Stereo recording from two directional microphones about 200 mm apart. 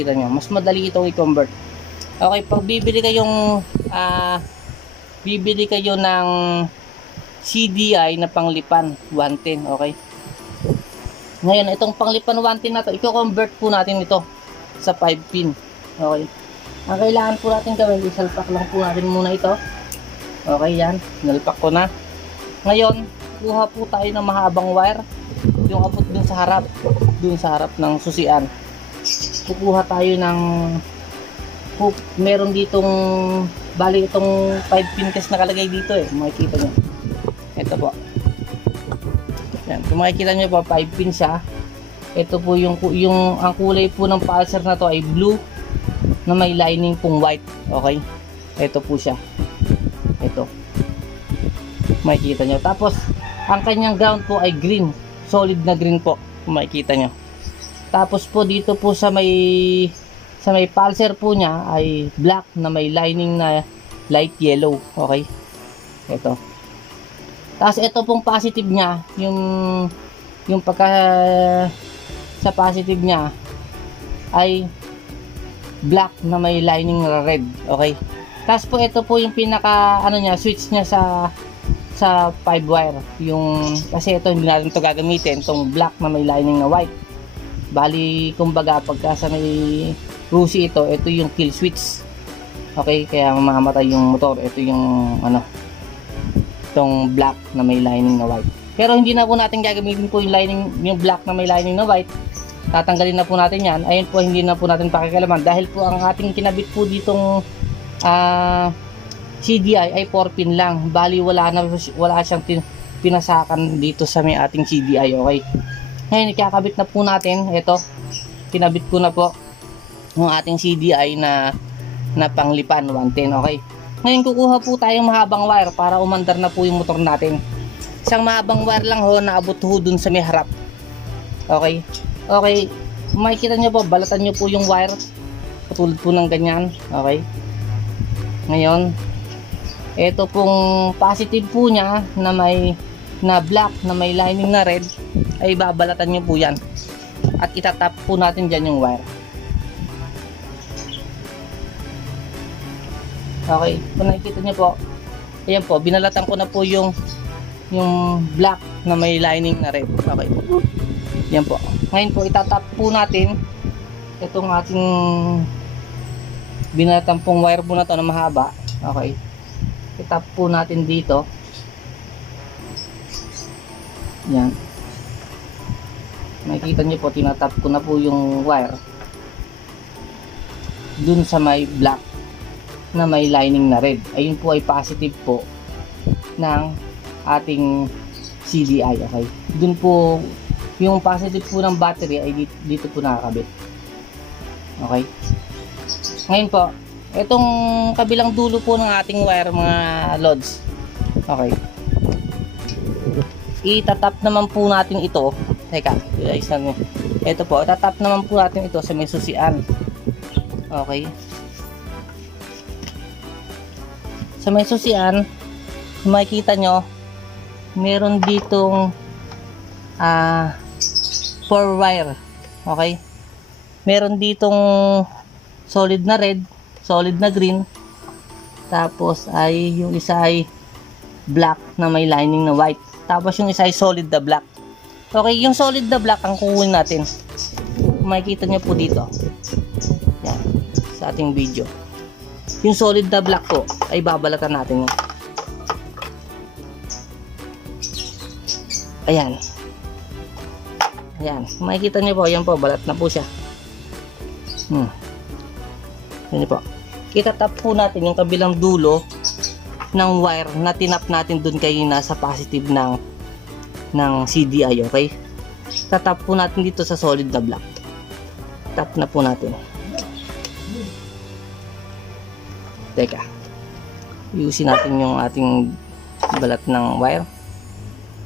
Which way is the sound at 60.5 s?
25° left (ahead or behind).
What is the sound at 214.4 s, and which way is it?
Music, 15° left (ahead or behind).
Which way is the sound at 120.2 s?
45° left (ahead or behind).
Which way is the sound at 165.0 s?
20° left (ahead or behind).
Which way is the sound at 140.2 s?
20° left (ahead or behind).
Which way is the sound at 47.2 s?
40° left (ahead or behind).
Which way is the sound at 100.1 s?
25° left (ahead or behind).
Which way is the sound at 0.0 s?
25° left (ahead or behind).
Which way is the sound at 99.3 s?
40° left (ahead or behind).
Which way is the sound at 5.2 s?
40° left (ahead or behind).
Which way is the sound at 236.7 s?
10° left (ahead or behind).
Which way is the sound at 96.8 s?
35° left (ahead or behind).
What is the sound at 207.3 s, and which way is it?
Speech, 15° left (ahead or behind).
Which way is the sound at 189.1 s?
30° left (ahead or behind).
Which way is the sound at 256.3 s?
20° left (ahead or behind).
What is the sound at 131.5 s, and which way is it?
Speech, 30° left (ahead or behind).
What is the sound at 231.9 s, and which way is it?
Speech, centre (ahead or behind).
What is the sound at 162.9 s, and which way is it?
Speech, 45° left (ahead or behind).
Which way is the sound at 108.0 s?
30° left (ahead or behind).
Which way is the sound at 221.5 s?
5° left (ahead or behind).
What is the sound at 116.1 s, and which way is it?
Speech, 25° left (ahead or behind).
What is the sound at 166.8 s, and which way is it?
Speech, 40° left (ahead or behind).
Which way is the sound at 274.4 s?
15° left (ahead or behind).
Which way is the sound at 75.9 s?
25° left (ahead or behind).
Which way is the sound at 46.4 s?
30° left (ahead or behind).